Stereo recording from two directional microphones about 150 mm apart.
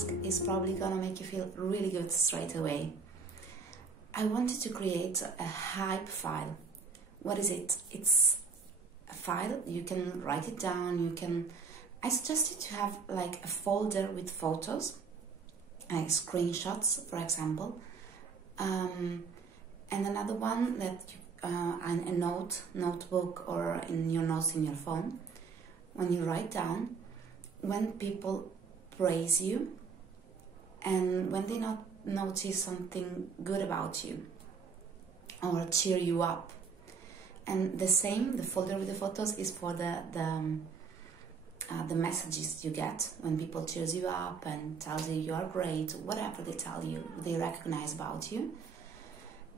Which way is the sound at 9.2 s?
15° left (ahead or behind).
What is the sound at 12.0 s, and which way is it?
A woman's voice, 20° left (ahead or behind).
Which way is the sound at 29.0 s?
20° left (ahead or behind).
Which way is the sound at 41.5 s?
20° left (ahead or behind).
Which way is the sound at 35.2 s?
20° left (ahead or behind).